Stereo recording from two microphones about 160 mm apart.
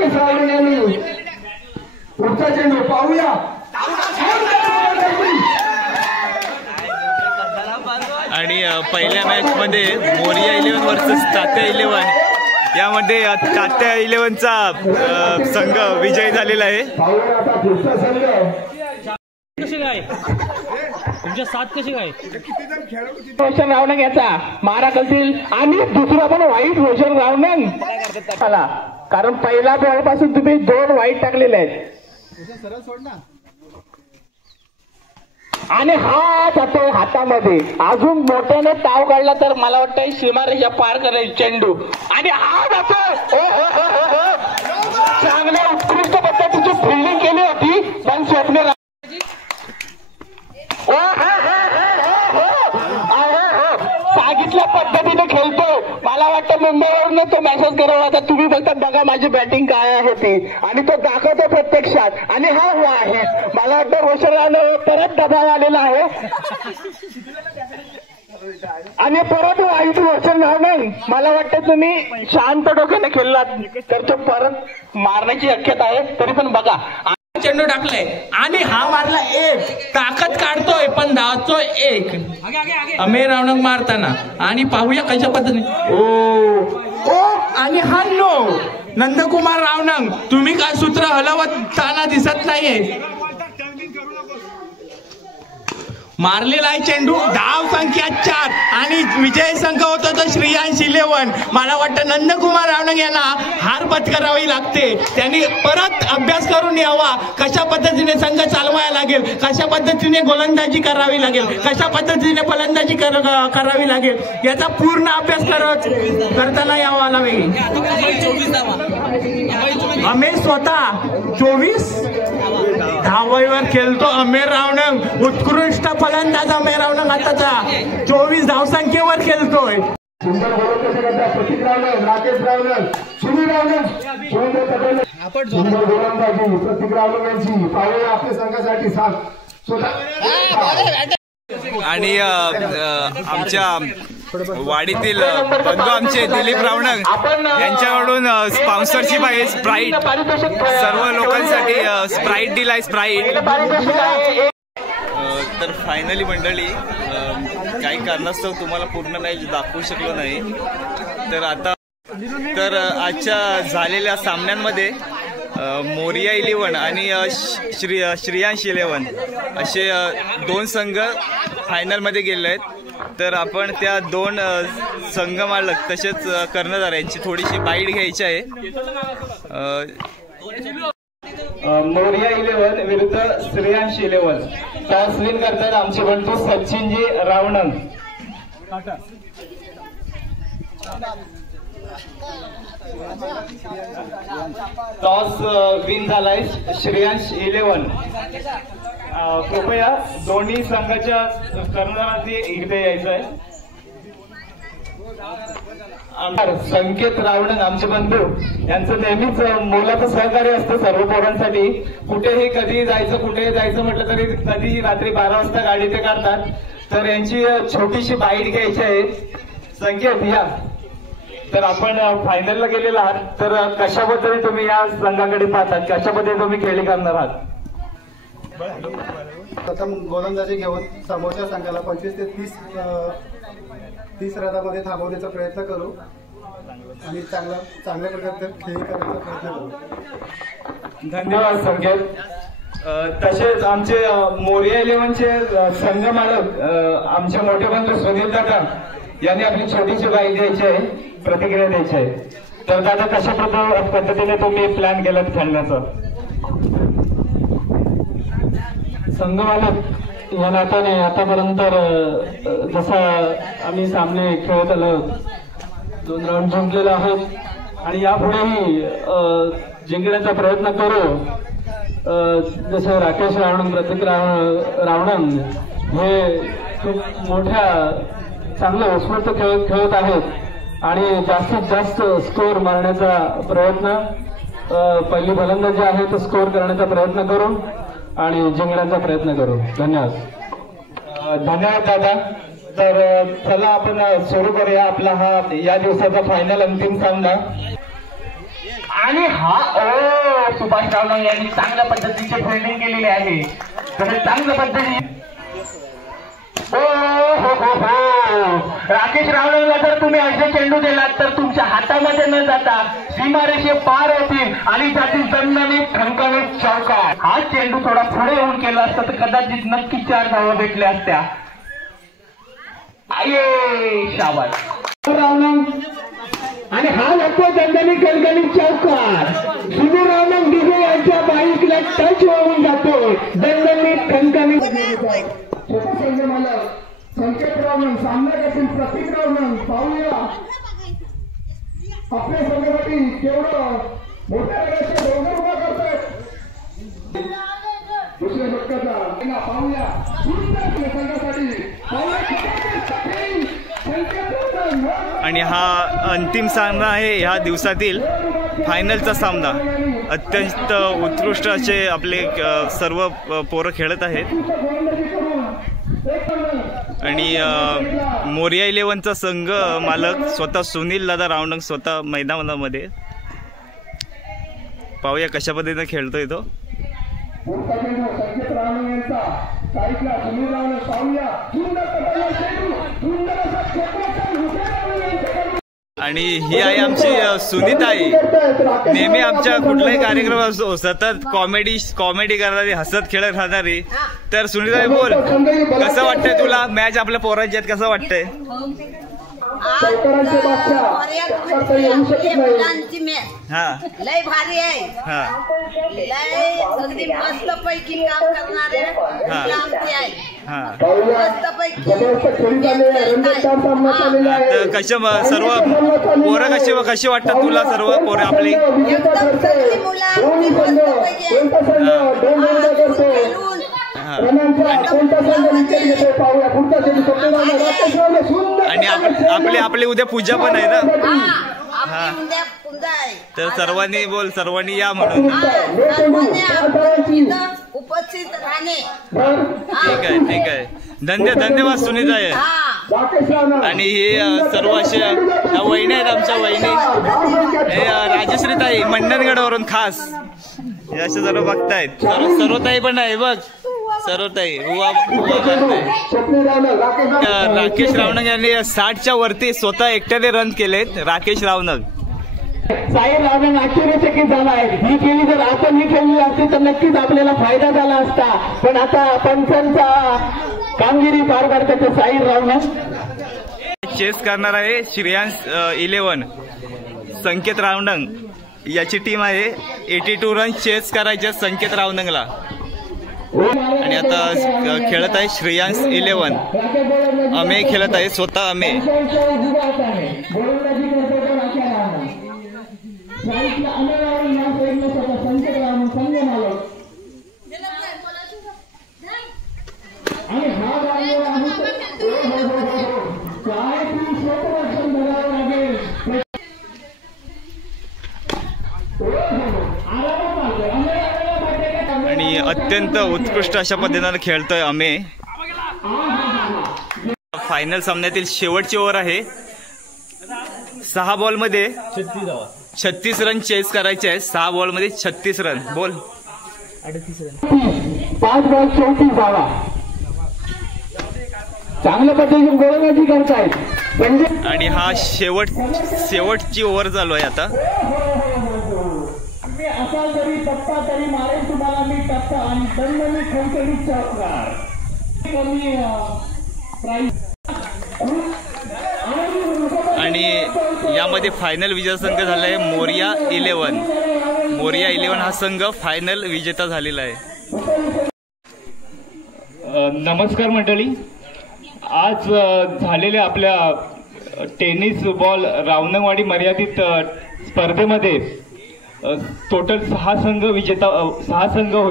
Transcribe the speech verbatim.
पुढचा चेंडू पाहूया आणि पहिल्या मॅच मध्ये मोरिया इलेव्हन वर्सेस तात्या इलेव्हन यामध्ये तात्या इलेव्हनचा संघ विजयी झालेला आहे. कशी काय तुमच्या सात कशी काय रोशन रावणंग याचा मारा करतील आणि दुसरा पण वाईट रोशन रावणंग आला कारण पहिल्या बॉल पासून तुम्ही दोन वाईट टाकलेले आहेत आणि हा जातो हातामध्ये अजून मोठ्याने ताव काढला तर मला वाटतं सीमारेषा पार करायची चेंडू आणि हा जातो चांगल्या उत्कृष्ट पद्धतीची फिल्डिंग केली होती पण स्वप्न सांगितल्या पद्धतीने खेळतोय. मला वाटतं मुंबईवरून तो मेसेज करावा आता तुम्ही फक्त बघा माझी बॅटिंग काय आहे ती आणि तो दाखवतो प्रत्यक्षात आणि हा हो आहे. मला वाटतं रोशनरावने परत दबाव आलेला आहे आणि परत वाईट रोशन रावणंग मला वाटतं तुम्ही शांत डोक्याने खेळलात तर तो परत मारण्याची शक्यता आहे. तरी पण बघा चेंडू टाकलाय आणि हा मारला एक ताकद काढतोय पण धावतोय एक अमेर रावणंग मारताना आणि पाहूया कशा पद्धतीने ओ ओ आणि हा नो नंदकुमार रावणंग तुम्ही काय सूत्र हलवताना दिसत नाहीये. मारलेला आहे चेंडू धाव संख्या चार आणि विजय संघ होता तो श्रेयांश इलेव्हन. मला वाटतं नंदकुमार रावणंग यांना हार पत्करावी लागते. त्यांनी परत अभ्यास करून यावा कशा पद्धतीने संघ चालवायला लागेल कशा पद्धतीने गोलंदाजी करावी लागेल कशा पद्धतीने फलंदाजी करावी लागेल याचा पूर्ण अभ्यास करत करताना यावा लागेल. अमेर स्वतः चोवीस धावावर खेळतो. अमेर रावणंग उत्कृष्ट फलंदाज अमेर रावणंग आताचा चोवीस धावसंख्येवर खेळतोय. आणि आमच्या वाडीतील बंधू आमचे दिलीप रावणंग यांच्याकडून स्पॉन्सरशिप आहे स्प्राईट सर्व लोकांसाठी स्प्राईट दिलाय स्प्राईट. तर फायनली मंडळी काही कारणास्तव तुम्हाला पूर्ण मॅच दाखवू शकलो नाही तर आता तर आजच्या झालेल्या सामन्यांमध्ये मोरिया इलेव्हन आणि श्री श्रेयांश इलेव्हन असे दोन संघ फायनलमध्ये गेले आहेत. तर आपण त्या दोन संघ मालक तसेच कर्णधार यांची थोडीशी बाईट घ्यायची आहे. मोरिया इलेव्हन विरुद्ध श्रेयांश इलेव्हन टॉस विन करतात आमचे बंधू सचिनजी रावणंग. टॉस विन झालाय श्रेयांश इलेव्हन. कृपया दोन्ही संघाच्या कर्णधारांनी इकडे यायचं आहे. संकेत रावणंग आमचे बंधू यांचं नेहमीच मोलाचं सहकार्य असतं सर्व पोरांसाठी. कुठेही कधी जायचं कुठेही जायचं म्हटलं तरी कधी रात्री बारा वाजता गाडी ते काढतात. तर यांची छोटीशी बाईट घ्यायची आहे. संकेत या तर आपण फायनलला गेलेला आहात तर कशा पद्धतीने तुम्ही या संघाकडे पाहतात कशा पद्धतीने तुम्ही खेळी करणार आहात. प्रथम गोलंदाजी घेऊन समोरच्या संघाला पंचवीस ते तीस तीस रनामध्ये थांबवण्याचा प्रयत्न करू आणि चांगला चांगल्या प्रकारचे खेळी करण्याचा प्रयत्न करू. धन्यवाद संकेत. तसेच आमचे मोरिया इलेव्हनचे संघ मालक आमचे मोठे बंधू सुनील दादा यांनी आपली छोटीशी बाईट द्यायची आहे प्रतिक्रिया द्यायची आहे. तर दादा कशा पद्धतीने तुम्ही प्लॅन केलात खेळण्याचा. संघ मालक या नात्याने आतापर्यंत जसा आम्ही सामने खेळत आलो दोन राऊंड जिंकलेलो आहोत आणि यापुढेही जिंकण्याचा प्रयत्न करू. जसं राकेश रावणंग प्रतीक रावणंग हे खूप मोठ्या चांगलं उत्स्फूर्त खेळ खेळत आहेत आणि जास्तीत जास्त स्कोर मारण्याचा प्रयत्न पहिली फलंदाजी आहे तो स्कोर करण्याचा प्रयत्न करू आणि जिंकण्याचा प्रयत्न करू. धन्यवाद. धन्यवाद दादा। तर चला आपण सुरू करूया आपला हा या दिवसाचा फायनल अंतिम सामना। आणि हा ओ सुभाष रावणे यांनी चांगल्या पद्धतीचे फिल्डिंग केलेली आहे, तर चांगल्या पद्धतीने ओ हो हो हो राकेश रावणेला जर तुम्ही असे चेंडू दिलात तर तुमच्या हातामध्ये न जाता सीमारेषे पार होतील आणि त्यातील दणदणीत खणखणीत चौकार। हा चेंडू थोडा पुढे येऊन केला असता तर कदाचित नक्की चार धावा भेटल्या असत्या। आये शाबास रावणे आणि हा लागतो दणदणीत खणखणीत चौकार। सुनील रावणे डिगे यांच्या बाईकला टच होऊन जातो दणदणीत खणखणीत। संकेत रावण सामन्यातील प्रतीक रावण पाहूया आपल्या संघासाठी केवढं मोठ्या रगाचे डोंगर उभा करतात। दुसऱ्या षटकाचा पाहूया संघासाठी आणि हा अंतिम सामना आहे ह्या दिवसातील फायनलचा सामना। अत्यंत उत्कृष्ट असे आपले सर्व पोरं खेळत आहेत आणि मोरिया इलेव्हनचा संघ मालक स्वतः सुनील दादा रावणंग स्वतः मैदानामध्ये। पाहूया कशा पद्धतीने खेळतोय तो। आणि ही आहे आमची सुनीताई, नेहमी आमच्या कुठलाही कार्यक्रम असो सतत कॉमेडी कॉमेडी करणारी हसत खेळत राहणारी। तर सुनीताई बोल, कसं वाटतंय तुला मॅच आपल्या पोरांच्यात, कसं वाटतंय? हा लय भारी आहे, हा लय अगदी मस्त पैकी काम करणारे आमचे आहे, हा मस्त पैकी। कशा सर्व पोरं कशी कशी वाटतात तुला सर्व पोरं आपली? एकदम सगळी मुलं मस्त पैकी आणि आपले आपले उद्या पूजा पण आहे ना, हा तर सर्वांनी बोल सर्वांनी या म्हणून उपस्थित राहणे। ठीक आहे ठीक आहे, धन्य धन्यवाद सुनीताई। आणि हे सर्व अशा वहिनी आहेत आमच्या वहिनी, हे राजश्रीताई मंडणगडवरून खास हे असे सर्व बघतायत। सर्वताई पण आहे बघ, सर्वताई राकेश रावणंग यांनी साठच्या वरती स्वतः एकट्याने रन केलेत। राकेश रावणंग साहिल रावणंग आश्चर्यचकित झाला आहे। ही खेळी जर आपण ही खेळली असती तर नक्कीच आपल्याला फायदा झाला असता, पण आता पंचांचा कामगिरी पार पाडतात साहिल रावणंग। चेस करणार आहे श्रेयांश इलेव्हन संकेत रावणंग याची टीम आहे। एटी टू रन चेस करायचे संकेत रावणंगला आणि आता खेळत आहे श्रेयांश इलेव्हन। अमे खेळत आहे स्वतः अमे। आणि अत्यंत उत्कृष्ट अशा पद्धतीने खेळतोय अमे। फायनल सामन्यातील शेवटची ओव्हर आहे। सहा बॉल मध्ये छत्तीस रन चेस करायचे आहे। सहा बॉल मध्ये छत्तीस रन बोल अडतीस रन पाच बॉल चौतीस धावा। चांगल्या पद्धतीने गोलंदाजी करतायत आणि हा शेवट शेवटची ओव्हर चालू आहे आता। असाल तरी टप्पा तरी मारेल तुम्हाला मी टप्पा आणि दणदणीत खणखणीत चौकार कमी प्राइस। आणि यामध्ये फायनल विजेता संघ झाला आहे मोरिया इलेव्हन। मोरिया इलेव्हन हा संघ फायनल विजेता झालेला आहे। नमस्कार मंडळी, आज झालेल्या आपल्या टेनिस बॉल रावणंगवाडी मर्यादित स्पर्धेमध्ये टोटल सहा संघ विजेता सहा संघ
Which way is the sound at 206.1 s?
50° left (ahead or behind).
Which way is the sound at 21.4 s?
40° left (ahead or behind).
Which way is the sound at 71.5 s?
55° right (ahead or behind).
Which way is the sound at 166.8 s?
Centre (ahead or behind).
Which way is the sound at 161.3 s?
5° right (ahead or behind).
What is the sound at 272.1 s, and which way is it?
A man's voice, 30° left (ahead or behind).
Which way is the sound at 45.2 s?
60° right (ahead or behind).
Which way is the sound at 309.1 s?
20° left (ahead or behind).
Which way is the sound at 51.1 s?
60° right (ahead or behind).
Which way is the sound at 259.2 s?
40° left (ahead or behind).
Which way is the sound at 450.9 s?
15° left (ahead or behind).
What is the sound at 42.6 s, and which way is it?
Speech, 55° right (ahead or behind).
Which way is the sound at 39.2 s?
45° right (ahead or behind).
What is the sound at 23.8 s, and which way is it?
A man's voice, 25° right (ahead or behind).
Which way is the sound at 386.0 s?
Centre (ahead or behind).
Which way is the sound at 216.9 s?
90° left.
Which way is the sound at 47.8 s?
50° right (ahead or behind).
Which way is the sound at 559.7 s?
60° left (ahead or behind).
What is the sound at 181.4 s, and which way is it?
A man's voice, 65° left (ahead or behind).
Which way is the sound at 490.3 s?
55° left (ahead or behind).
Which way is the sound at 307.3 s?
5° right (ahead or behind).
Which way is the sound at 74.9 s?
50° right (ahead or behind).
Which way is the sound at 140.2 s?
65° left (ahead or behind).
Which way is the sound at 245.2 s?
60° left (ahead or behind).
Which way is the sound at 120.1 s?
15° left (ahead or behind).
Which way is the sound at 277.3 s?
30° left (ahead or behind).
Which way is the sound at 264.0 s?
40° left (ahead or behind).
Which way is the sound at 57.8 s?
35° right (ahead or behind).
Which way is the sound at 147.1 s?
30° left (ahead or behind).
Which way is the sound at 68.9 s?
55° right (ahead or behind).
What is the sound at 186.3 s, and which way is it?
A man's voice, 45° left (ahead or behind).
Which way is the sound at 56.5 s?
30° right (ahead or behind).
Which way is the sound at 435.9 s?
30° left (ahead or behind).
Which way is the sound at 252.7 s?
35° left (ahead or behind).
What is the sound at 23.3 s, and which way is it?
Speech, 25° right (ahead or behind).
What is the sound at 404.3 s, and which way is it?
A woman's voice, 30° left (ahead or behind).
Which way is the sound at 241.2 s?
40° left (ahead or behind).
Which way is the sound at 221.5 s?
50° left (ahead or behind).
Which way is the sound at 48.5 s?
45° right (ahead or behind).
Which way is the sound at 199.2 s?
65° left (ahead or behind).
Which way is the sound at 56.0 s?
45° right (ahead or behind).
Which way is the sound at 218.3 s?
90° left.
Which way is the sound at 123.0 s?
15° left (ahead or behind).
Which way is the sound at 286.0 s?
25° left (ahead or behind).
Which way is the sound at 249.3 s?
75° left (ahead or behind).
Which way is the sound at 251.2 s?
65° left (ahead or behind).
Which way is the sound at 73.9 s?
60° right (ahead or behind).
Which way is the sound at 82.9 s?
5° left (ahead or behind).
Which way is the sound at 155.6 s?
Centre (ahead or behind).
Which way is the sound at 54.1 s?
35° right (ahead or behind).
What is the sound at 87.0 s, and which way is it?
A man's voice, 20° left (ahead or behind).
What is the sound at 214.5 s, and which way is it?
Speech, 75° left (ahead or behind).